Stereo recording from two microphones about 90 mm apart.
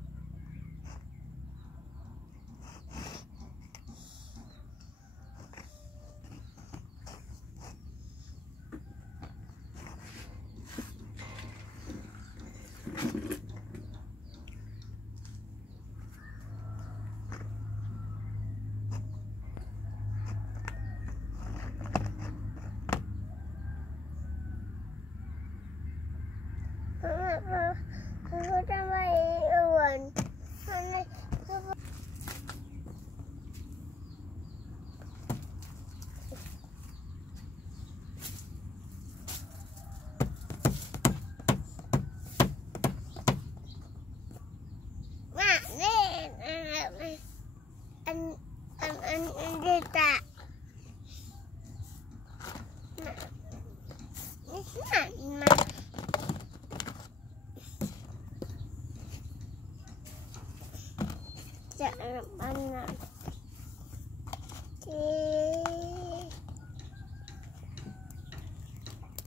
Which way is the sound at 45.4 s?
15° right (ahead or behind).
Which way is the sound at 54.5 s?
10° right (ahead or behind).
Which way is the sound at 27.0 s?
25° right (ahead or behind).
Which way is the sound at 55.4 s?
60° left (ahead or behind).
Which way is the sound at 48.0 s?
10° right (ahead or behind).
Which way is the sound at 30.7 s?
40° right (ahead or behind).